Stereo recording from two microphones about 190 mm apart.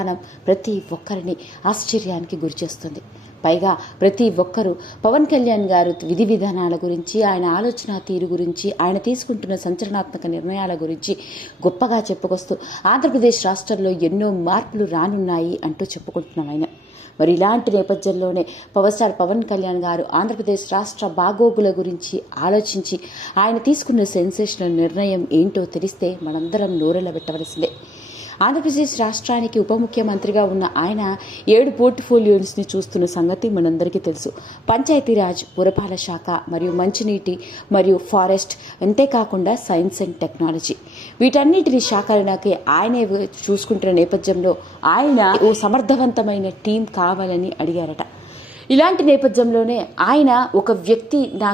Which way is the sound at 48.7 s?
5° left (ahead or behind).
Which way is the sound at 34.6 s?
40° left (ahead or behind).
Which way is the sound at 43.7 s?
40° left (ahead or behind).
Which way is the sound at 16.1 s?
30° left (ahead or behind).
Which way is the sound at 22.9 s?
35° left (ahead or behind).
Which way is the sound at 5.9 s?
25° left (ahead or behind).